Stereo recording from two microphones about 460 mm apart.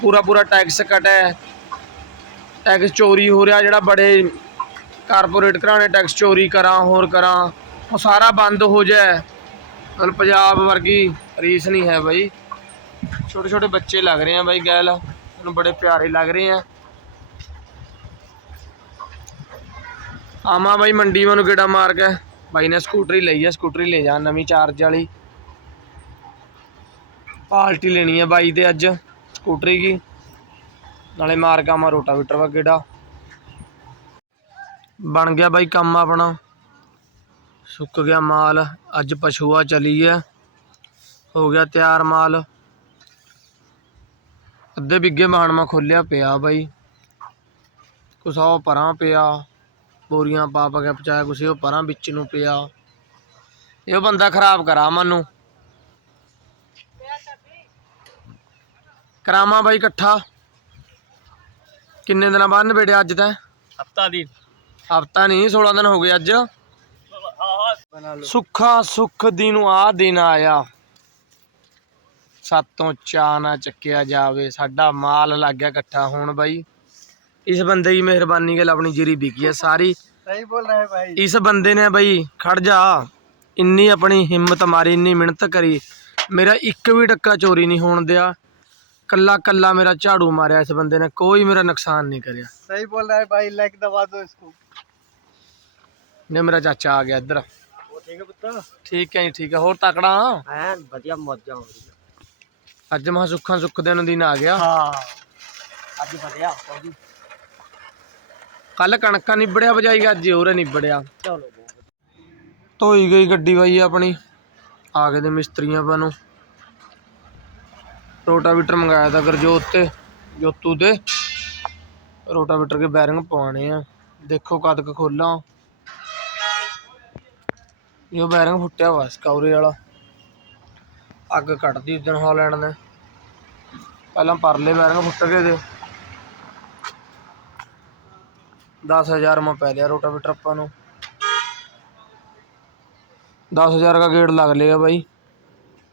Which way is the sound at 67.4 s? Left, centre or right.
Centre.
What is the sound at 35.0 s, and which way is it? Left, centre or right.
A man's voice, left.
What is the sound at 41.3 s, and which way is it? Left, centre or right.
A man's voice, left.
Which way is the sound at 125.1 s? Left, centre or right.
Left.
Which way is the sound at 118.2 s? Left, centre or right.
Left.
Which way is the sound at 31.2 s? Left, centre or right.
Left.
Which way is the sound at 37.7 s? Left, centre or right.
Left.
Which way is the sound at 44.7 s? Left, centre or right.
Left.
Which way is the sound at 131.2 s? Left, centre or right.
Left.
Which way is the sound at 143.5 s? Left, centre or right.
Left.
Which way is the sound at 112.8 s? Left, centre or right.
Left.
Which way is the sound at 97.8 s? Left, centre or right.
Centre.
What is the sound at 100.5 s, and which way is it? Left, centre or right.
Speech, left.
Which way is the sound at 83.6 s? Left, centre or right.
Left.